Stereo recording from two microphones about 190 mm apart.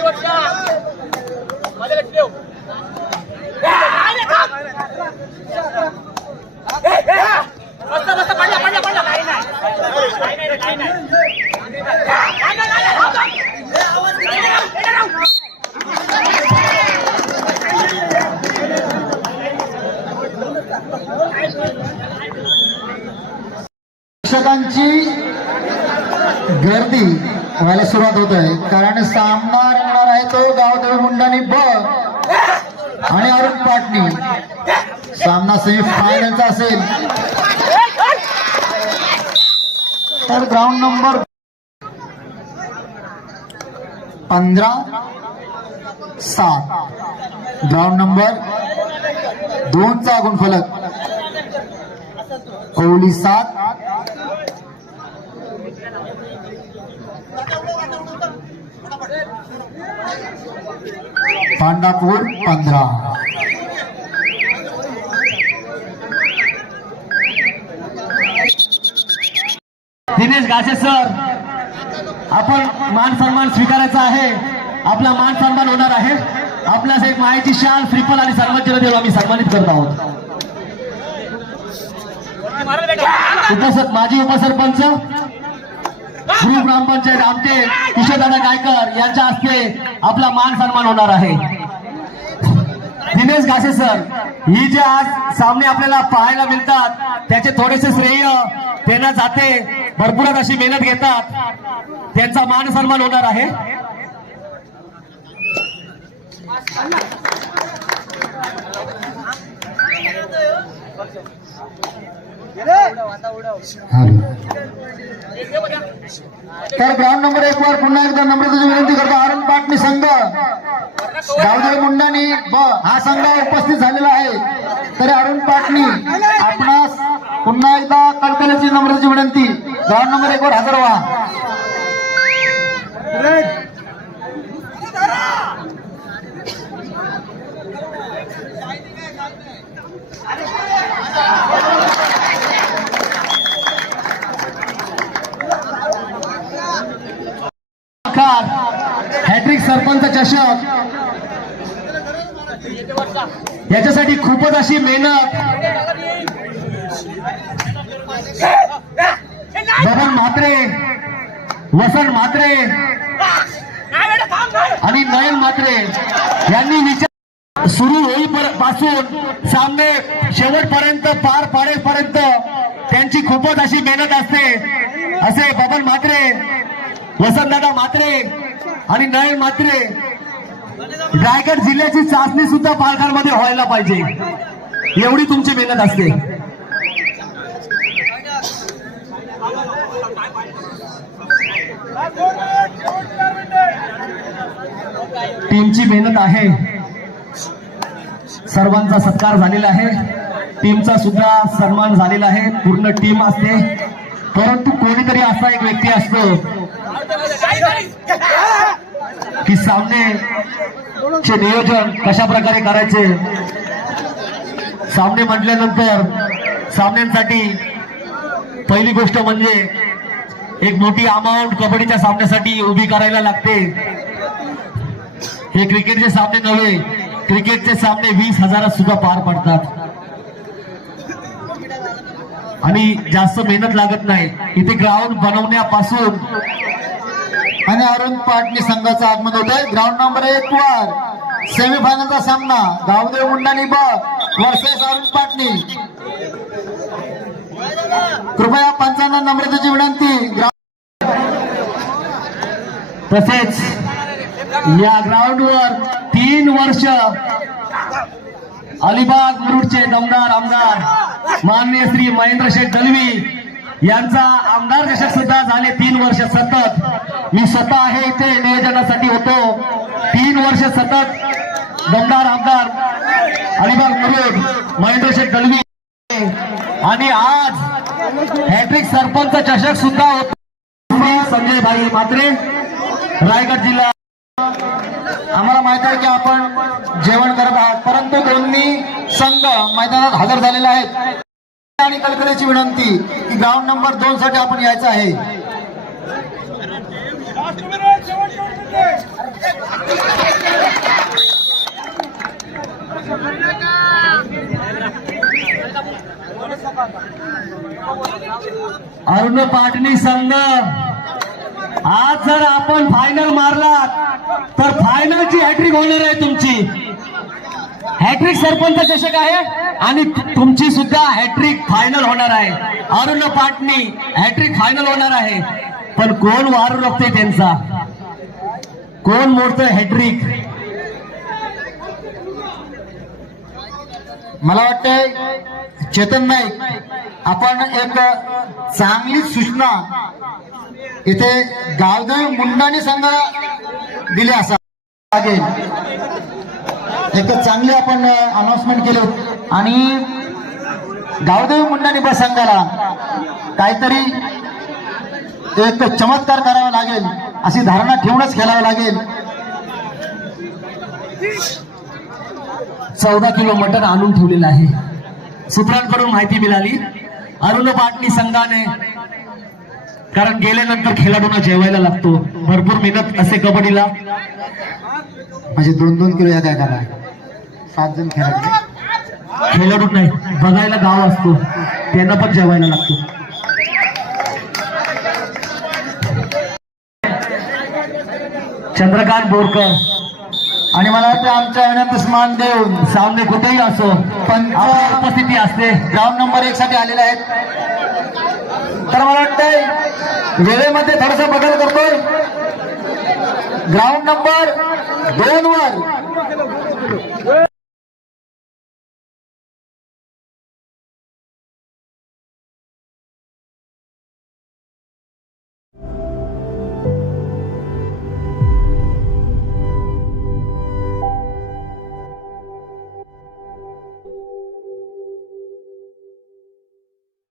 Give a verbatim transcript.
प्रेक्षकांची गर्दी व्हायला सुरुवात होत आहे, कारण सामना रंगणार आहे तो गावदेवी मुंडानी ब आणि अरुण पाटणी. सामना सेमीफायनलचा असेल. तर ग्राउंड नंबर पंधरा सात ग्राउंड नंबर दोन चा गुणफलक कोहली सात पांडापूर पंधरा. दिनेश गासे सर, आपण मान सन्मान स्वीकारायचा आहे. आपला मान सन्मान होणार आहे. आपल्यास एक माहिती शाल श्रीफल आणि सर्वोच्च देऊन आम्ही सन्मानित करत आहोत. माजी उपसरपंच ग्रुप ग्रामपंचायत आमचे किशोरदादा गायकर यांच्या हस्ते आपला मान सन्मान होणार आहे. दिनेश घासे सर, ही जे आज सामने आपल्याला पाहायला मिळतात त्याचे थोडेसे श्रेय त्यांना जाते. भरपूर अशी मेहनत घेतात, त्यांचा मान सन्मान होणार आहे. तर ग्राउंड नंबर एक वर पुन्हा एकदा नम्रतेची विनंती करतो. अरुण पाटणी संघ गावदेवी मुंडानी ब हा संघ उपस्थित झालेला आहे. तर अरुण पाटणी आपणास पुन्हा एकदा कळकळीची नम्रतेची विनंती. ग्राउंड नंबर एक वर हजर व्हा. हॅट्रिक सरपंच चषक याच्यासाठी खूपच अशी मेहनत बबन म्हात्रे, वसंत म्हात्रे आणि नयन म्हात्रे यांनी विचार सुरू होईपासून सामने शेवटपर्यंत पार पाडेपर्यंत त्यांची खूपच अशी मेहनत असते. असे बबन म्हात्रे, वसंतदादा म्हात्रे आणि नयन म्हात्रे. रायगड जिल्ह्याची चाचणी सुद्धा पालघरमध्ये व्हायला पाहिजे, एवढी तुमची मेहनत असते. टीमची मेहनत आहे, सर्वांचा सत्कार झालेला आहे. टीमचा सुद्धा सन्मान झालेला आहे. पूर्ण टीम असते, परंतु कोणीतरी असा एक व्यक्ती असतो की सामनेचे नियोजन कशा प्रकारे करायचे. सामने म्हटल्यानंतर सामन्यांसाठी पहिली गोष्ट म्हणजे एक मोठी अमाऊंट कबड्डीच्या सामन्यासाठी उभी करायला लागते. हे क्रिकेटचे सामने नव्हे, क्रिकेटचे सामने वीस हजारात सुद्धा पार पडतात. आणि जास्त मेहनत लागत नाही इथे ग्राउंड बनवण्यापासून. आणि अरुण पाटणी संघाचं आगमन होत आहे. ग्राउंड नंबर एक वर सेमीफायनलचा सामना गावदेव मुंडानी ब वर्सेस अरुण पाटणी. कृपया पंचांना नम्रतेची विनंती. तसेच या ग्राउंडवर तीन वर्ष अलिबाग मुरुडचे दमदार आमदार माननीय श्री महेंद्र शेठ दलवी यांचा आमदार चषक सुद्धा झाले तीन वर्ष सतत. मी स्वतः आहे इथे नियोजनासाठी होतो. तीन वर्ष सतत दमदार आमदार अलिबाग मुरुड महेंद्र शेठ दलवी. आणि आज हॅट्रिक सरपंच चषक सुद्धा होतो. संजय भाई मात्रे रायगड जिल्हा. आम्हाला माहित आहे की आपण जेवण करत आहात परंतु दोन्ही संघ मैदानात हजर झालेले आहेत. आणि कल्पनेची विनंती की ग्राउंड नंबर दोन साठी आपण यायचं आहे. अरुण पाटणी संघ आज जर आपण फायनल मारलात तर फायनलची हॅट्रिक होणार आहे तुमची. हॅट्रिक सरपंच चषक आहे आणि तुमची सुद्धा हॅट्रिक फायनल होणार आहे. अरुण पाटणी हॅट्रिक फायनल होणार आहे. पण कोण वारू लागते त्यांचा, कोण मोडतं हॅट्रिक. मला वाटतंय चेतन नाईक आपण एक चांगली सूचना इथे गावदेव मुंडानी संघ दिली असा एक चांगली आपण अनाउन्समेंट केली. आणि गावदेव मुंडानी बस संघाला काहीतरी एक चमत्कार करावा लागेल अशी धारणा ठेवूनच खेळावं लागेल. चौदा किलो मटन आणून ठेवलेलं आहे. सूत्रांकडून माहिती मिळाली अरुण पाटणी संघाने, कारण गेल्यानंतर खेळाडूंना जेवायला लागतो. भरपूर मेहनत असे कबड्डीला. म्हणजे दोन दोन किलो या काय करा सात जण खेळाडू खेळाडू नाही बघायला गाव असतो त्यांना पण जेवायला लागतो. चंद्रकांत बोरकर आणि मला वाटतं आमच्या अनंत स्मान देऊन सामने कुठेही असो पण उपस्थिती असते. ग्राउंड नंबर एक साठी आलेले आहेत. तर मला वाटतंय वेळेमध्ये थोडासा बदल करतोय. ग्राउंड नंबर दोन वर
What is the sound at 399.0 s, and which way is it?
A man's voice, 15° left (ahead or behind).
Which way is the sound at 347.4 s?
35° right (ahead or behind).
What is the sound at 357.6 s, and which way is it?
A man's voice, 10° left (ahead or behind).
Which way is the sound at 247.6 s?
45° left (ahead or behind).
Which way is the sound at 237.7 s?
20° left (ahead or behind).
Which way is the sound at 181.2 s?
20° left (ahead or behind).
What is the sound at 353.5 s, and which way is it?
A man's voice, 10° left (ahead or behind).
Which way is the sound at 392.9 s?
20° right (ahead or behind).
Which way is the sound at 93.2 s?
20° left (ahead or behind).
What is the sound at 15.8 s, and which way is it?
Run, 50° right (ahead or behind).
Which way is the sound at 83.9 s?
25° right (ahead or behind).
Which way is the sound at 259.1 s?
25° right (ahead or behind).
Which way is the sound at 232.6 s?
30° left (ahead or behind).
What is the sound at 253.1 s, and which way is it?
A man's voice, 5° left (ahead or behind).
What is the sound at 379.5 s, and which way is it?
A man's voice, 30° left (ahead or behind).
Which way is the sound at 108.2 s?
20° right (ahead or behind).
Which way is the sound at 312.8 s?
25° right (ahead or behind).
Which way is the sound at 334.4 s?
25° left (ahead or behind).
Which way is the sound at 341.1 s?
25° left (ahead or behind).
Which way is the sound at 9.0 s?
10° left (ahead or behind).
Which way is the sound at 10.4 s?
10° left (ahead or behind).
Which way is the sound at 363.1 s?
20° left (ahead or behind).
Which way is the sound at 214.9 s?
25° left (ahead or behind).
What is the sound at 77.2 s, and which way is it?
A man's voice, 30° right (ahead or behind).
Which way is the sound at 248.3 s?
20° left (ahead or behind).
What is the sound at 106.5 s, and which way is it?
Speech, 50° right (ahead or behind).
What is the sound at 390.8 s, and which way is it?
A man's voice, 5° left (ahead or behind).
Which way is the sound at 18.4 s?
55° right (ahead or behind).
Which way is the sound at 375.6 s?
40° left (ahead or behind).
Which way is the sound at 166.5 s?
20° right (ahead or behind).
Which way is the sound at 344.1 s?
25° left (ahead or behind).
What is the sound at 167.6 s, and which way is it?
A man's voice, 25° left (ahead or behind).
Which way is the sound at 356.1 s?
10° left (ahead or behind).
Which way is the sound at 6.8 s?
15° right (ahead or behind).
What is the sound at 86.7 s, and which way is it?
A man's voice, 30° right (ahead or behind).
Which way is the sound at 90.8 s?
Centre (ahead or behind).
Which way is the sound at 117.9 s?
20° right (ahead or behind).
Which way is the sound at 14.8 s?
10° right (ahead or behind).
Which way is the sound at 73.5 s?
20° right (ahead or behind).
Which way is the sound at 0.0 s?
10° left (ahead or behind).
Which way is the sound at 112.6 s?
20° right (ahead or behind).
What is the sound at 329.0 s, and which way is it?
A man's voice, 25° left (ahead or behind).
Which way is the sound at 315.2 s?
25° right (ahead or behind).